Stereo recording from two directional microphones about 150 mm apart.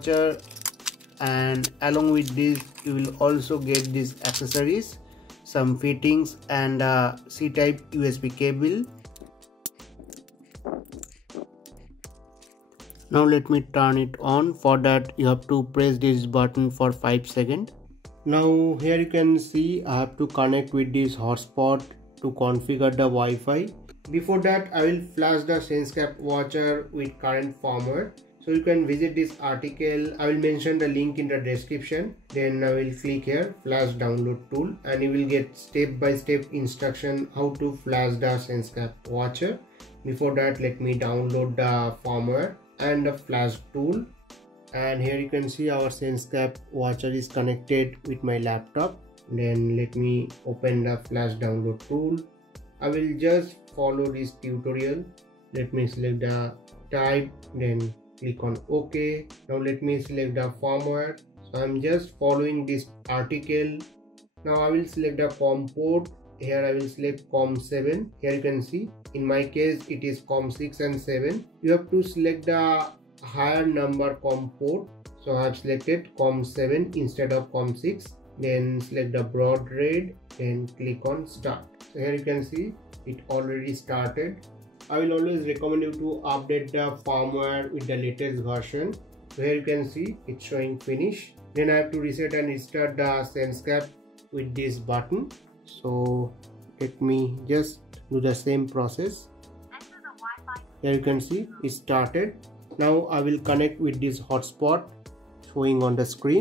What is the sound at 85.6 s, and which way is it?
Speech, 50° right (ahead or behind).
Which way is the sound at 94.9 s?
65° right (ahead or behind).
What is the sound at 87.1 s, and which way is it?
Speech, 45° right (ahead or behind).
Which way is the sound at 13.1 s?
35° left (ahead or behind).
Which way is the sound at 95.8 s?
45° right (ahead or behind).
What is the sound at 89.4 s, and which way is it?
Speech, 90° right.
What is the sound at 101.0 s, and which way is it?
Speech, 40° right (ahead or behind).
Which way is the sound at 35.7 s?
75° right (ahead or behind).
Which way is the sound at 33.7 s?
Centre (ahead or behind).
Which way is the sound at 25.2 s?
60° right (ahead or behind).